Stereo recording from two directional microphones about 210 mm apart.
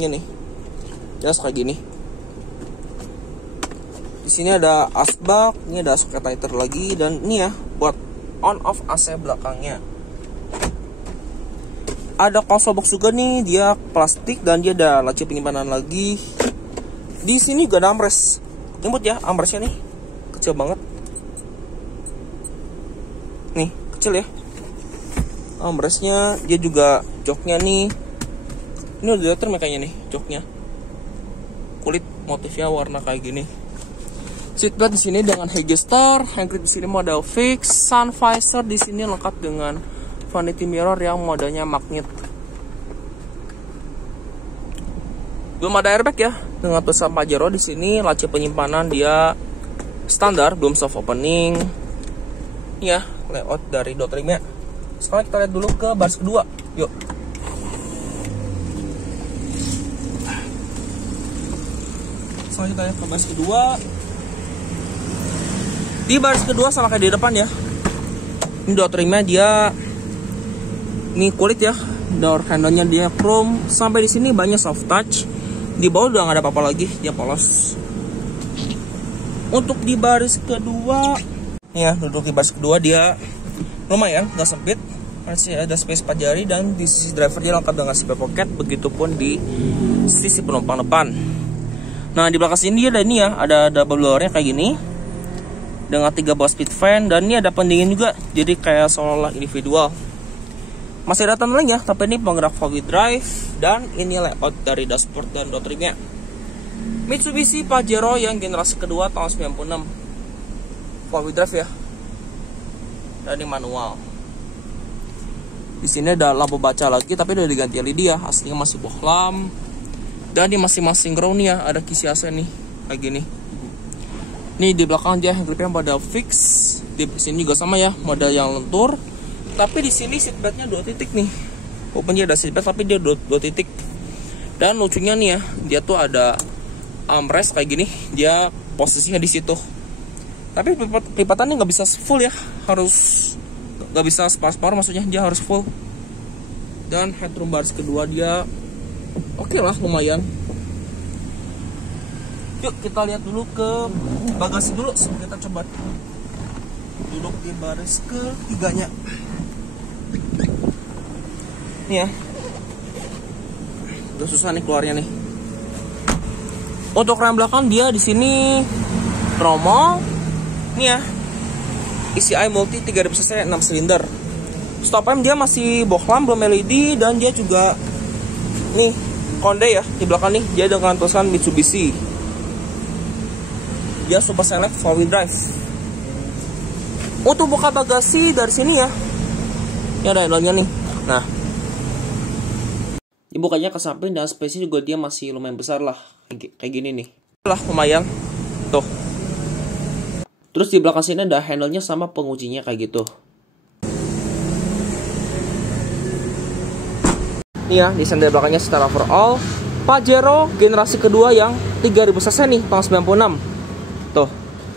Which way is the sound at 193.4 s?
30° right (ahead or behind).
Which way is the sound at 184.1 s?
20° left (ahead or behind).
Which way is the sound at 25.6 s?
20° left (ahead or behind).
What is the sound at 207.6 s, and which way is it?
Speech, 15° right (ahead or behind).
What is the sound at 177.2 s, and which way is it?
Speech, 40° right (ahead or behind).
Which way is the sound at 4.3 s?
20° left (ahead or behind).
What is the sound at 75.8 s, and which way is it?
Speech, 10° left (ahead or behind).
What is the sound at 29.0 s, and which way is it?
A man's voice, 15° left (ahead or behind).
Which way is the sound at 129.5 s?
35° left (ahead or behind).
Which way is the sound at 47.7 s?
10° right (ahead or behind).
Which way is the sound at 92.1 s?
Centre (ahead or behind).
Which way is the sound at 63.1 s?
20° left (ahead or behind).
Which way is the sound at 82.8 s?
40° left (ahead or behind).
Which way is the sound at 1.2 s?
25° left (ahead or behind).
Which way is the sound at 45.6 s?
Centre (ahead or behind).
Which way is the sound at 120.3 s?
40° left (ahead or behind).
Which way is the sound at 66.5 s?
15° left (ahead or behind).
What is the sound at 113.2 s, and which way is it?
Speech, 10° right (ahead or behind).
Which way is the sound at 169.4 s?
15° right (ahead or behind).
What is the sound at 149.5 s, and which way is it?
Speech, 25° left (ahead or behind).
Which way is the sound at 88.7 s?
10° right (ahead or behind).